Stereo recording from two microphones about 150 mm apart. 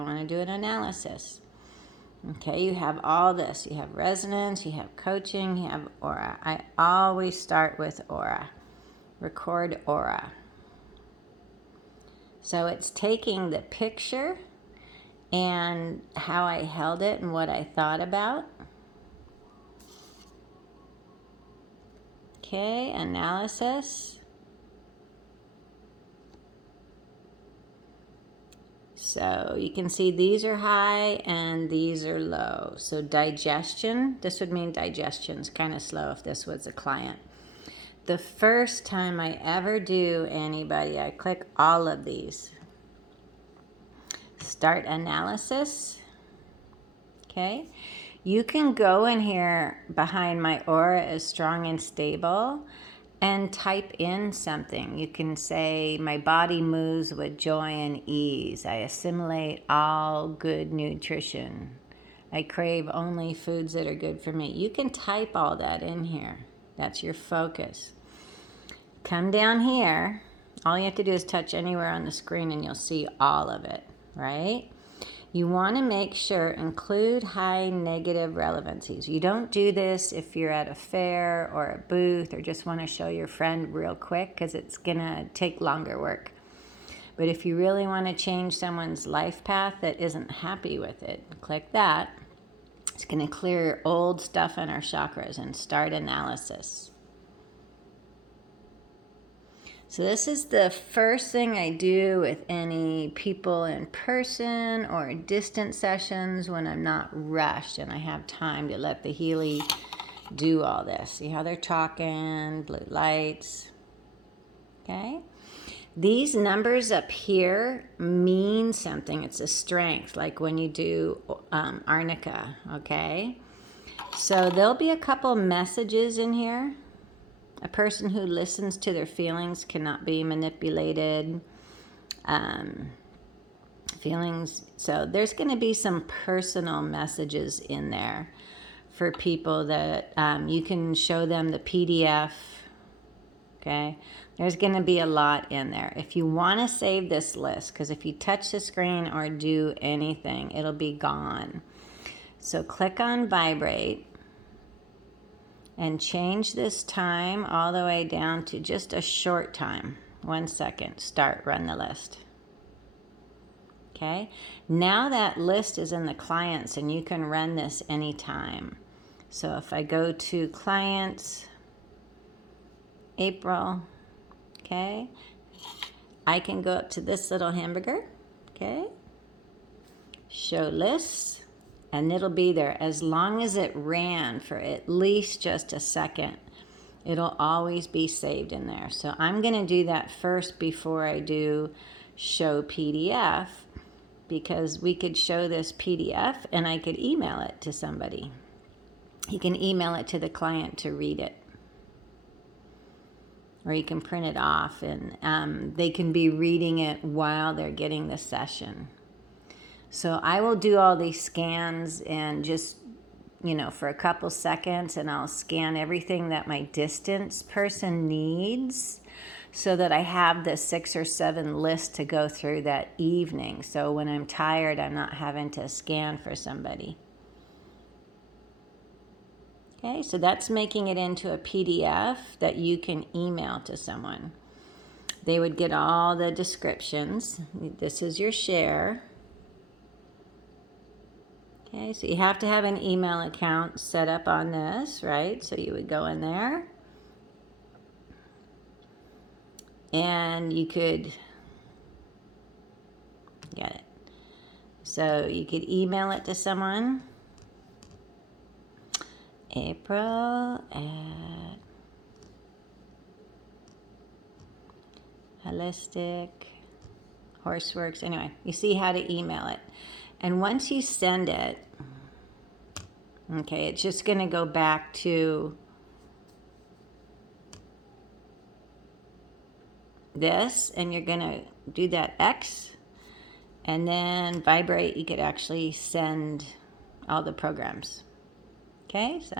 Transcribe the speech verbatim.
I want to do an analysis. Okay, you have all this. You have resonance, you have coaching, you have aura. I always start with aura. Record aura. So it's taking the picture and how I held it and what I thought about. Okay, analysis. So you can see these are high and these are low. So digestion, this would mean digestion's kind of slow if this was a client. The first time I ever do anybody, I click all of these. Start analysis. Okay. You can go in here behind my aura is strong and stable and type in something. You can say, my body moves with joy and ease. I assimilate all good nutrition. I crave only foods that are good for me. You can type all that in here. That's your focus. Come down here. All you have to do is touch anywhere on the screen and you'll see all of it, right? You want to make sure, include high negative relevancies. You don't do this if you're at a fair or a booth or just want to show your friend real quick because it's going to take longer work. But if you really want to change someone's life path that isn't happy with it, click that. It's going to clear old stuff in our chakras and start analysis. So this is the first thing I do with any people in person or distant sessions when I'm not rushed and I have time to let the Healy do all this. See how they're talking, blue lights, okay? These numbers up here mean something. It's a strength, like when you do um, arnica, okay? So there'll be a couple messages in here. A person who listens to their feelings cannot be manipulated. Um, feelings. So there's going to be some personal messages in there for people that um, you can show them the P D F. Okay. There's going to be a lot in there. If you want to save this list, because if you touch the screen or do anything, it'll be gone. So click on vibrate. And change this time all the way down to just a short time. One second. Start. Run the list. Okay. Now that list is in the clients and you can run this anytime. So if I go to clients, April, okay, I can go up to this little hamburger, okay, show lists. And it'll be there as long as it ran for at least just a second. It'll always be saved in there. So I'm going to do that first before I do show P D F, because we could show this P D F and I could email it to somebody. You can email it to the client to read it. Or you can print it off and um, they can be reading it while they're getting the session. So I will do all these scans and just, you know, for a couple seconds, and I'll scan everything that my distance person needs so that I have the six or seven lists to go through that evening. So when I'm tired, I'm not having to scan for somebody. Okay, so that's making it into a P D F that you can email to someone. They would get all the descriptions. This is your share. Okay, so you have to have an email account set up on this, right? So you would go in there. And you could get it. So you could email it to someone. April at Holistic Horseworks. Anyway, you see how to email it. And once you send it, okay, it's just going to go back to this, and you're going to do that X, and then vibrate. You could actually send all the programs. Okay, so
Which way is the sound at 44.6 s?
25° right (ahead or behind).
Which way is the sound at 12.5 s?
25° right (ahead or behind).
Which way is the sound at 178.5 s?
35° right (ahead or behind).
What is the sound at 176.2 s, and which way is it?
Speech, 30° right (ahead or behind).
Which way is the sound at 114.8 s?
35° right (ahead or behind).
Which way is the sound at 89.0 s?
20° right (ahead or behind).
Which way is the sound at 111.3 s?
35° right (ahead or behind).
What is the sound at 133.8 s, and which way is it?
Speech, 30° right (ahead or behind).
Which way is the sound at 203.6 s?
25° right (ahead or behind).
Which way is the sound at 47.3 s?
25° right (ahead or behind).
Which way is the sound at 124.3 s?
20° right (ahead or behind).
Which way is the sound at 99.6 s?
35° right (ahead or behind).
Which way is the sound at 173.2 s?
25° right (ahead or behind).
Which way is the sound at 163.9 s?
30° right (ahead or behind).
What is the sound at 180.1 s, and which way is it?
Speech, 30° right (ahead or behind).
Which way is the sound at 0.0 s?
30° right (ahead or behind).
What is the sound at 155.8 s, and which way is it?
Speech, 25° right (ahead or behind).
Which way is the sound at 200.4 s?
25° right (ahead or behind).